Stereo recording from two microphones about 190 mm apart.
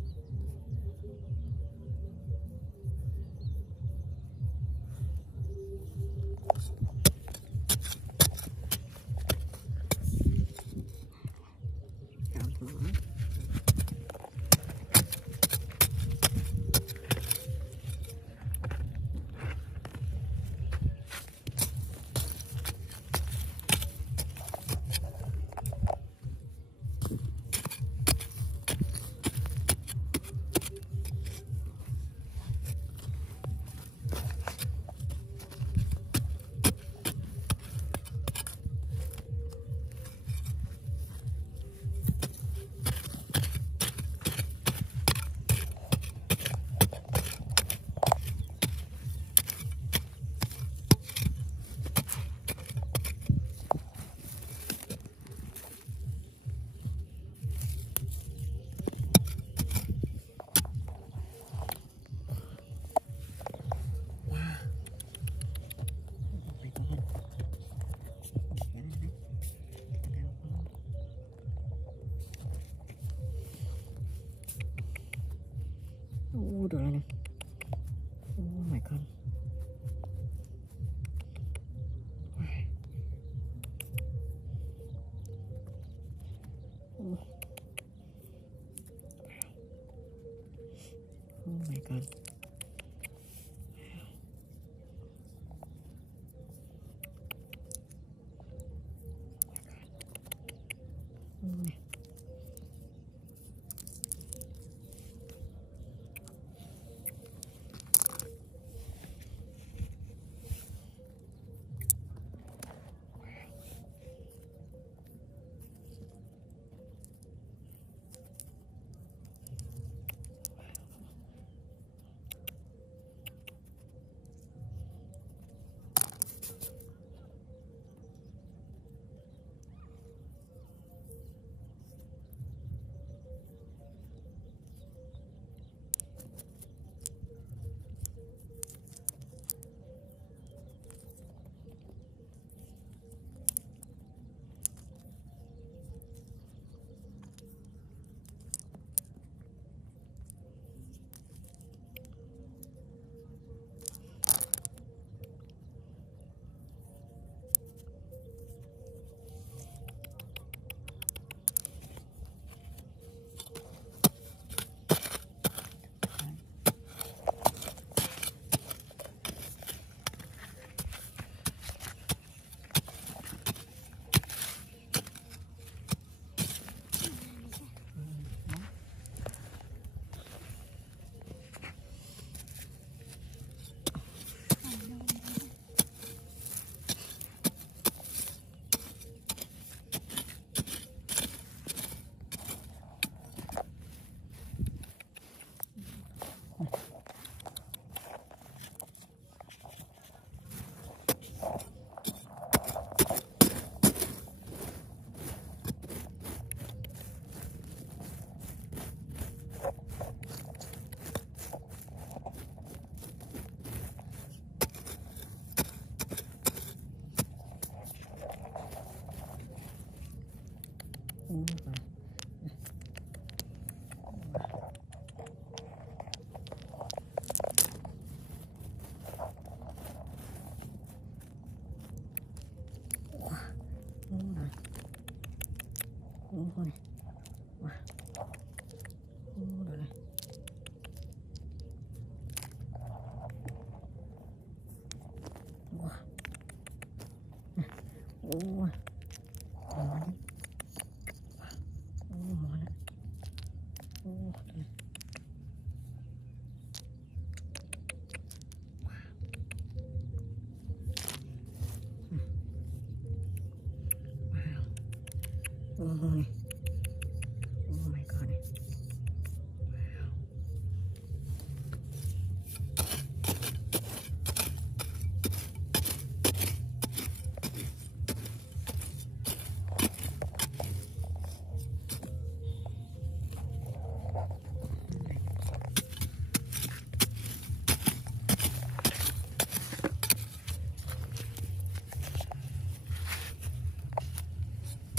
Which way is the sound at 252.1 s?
Centre (ahead or behind).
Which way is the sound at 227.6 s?
15° left (ahead or behind).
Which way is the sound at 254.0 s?
Centre (ahead or behind).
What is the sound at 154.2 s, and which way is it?
Scissors, 20° left (ahead or behind).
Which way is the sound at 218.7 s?
Centre (ahead or behind).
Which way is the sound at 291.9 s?
Centre (ahead or behind).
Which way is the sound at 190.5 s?
Centre (ahead or behind).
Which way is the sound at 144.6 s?
5° right (ahead or behind).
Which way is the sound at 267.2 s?
Centre (ahead or behind).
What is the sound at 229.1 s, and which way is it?
Zipper, 20° left (ahead or behind).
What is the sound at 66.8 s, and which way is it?
Music, 25° left (ahead or behind).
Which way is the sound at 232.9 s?
Centre (ahead or behind).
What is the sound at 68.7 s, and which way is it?
Music, 25° left (ahead or behind).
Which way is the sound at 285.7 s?
Centre (ahead or behind).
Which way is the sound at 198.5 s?
35° left (ahead or behind).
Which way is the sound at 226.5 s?
20° left (ahead or behind).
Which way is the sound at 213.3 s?
Centre (ahead or behind).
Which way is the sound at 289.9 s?
Centre (ahead or behind).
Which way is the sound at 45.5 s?
Centre (ahead or behind).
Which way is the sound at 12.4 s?
Centre (ahead or behind).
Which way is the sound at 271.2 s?
Centre (ahead or behind).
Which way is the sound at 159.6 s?
Centre (ahead or behind).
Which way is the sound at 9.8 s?
Centre (ahead or behind).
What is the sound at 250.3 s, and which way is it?
Keys jangling, 15° left (ahead or behind).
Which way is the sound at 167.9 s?
Centre (ahead or behind).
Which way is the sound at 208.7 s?
Centre (ahead or behind).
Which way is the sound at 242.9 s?
20° left (ahead or behind).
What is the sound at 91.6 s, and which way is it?
Music, centre (ahead or behind).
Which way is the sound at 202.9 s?
Centre (ahead or behind).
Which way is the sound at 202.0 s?
25° left (ahead or behind).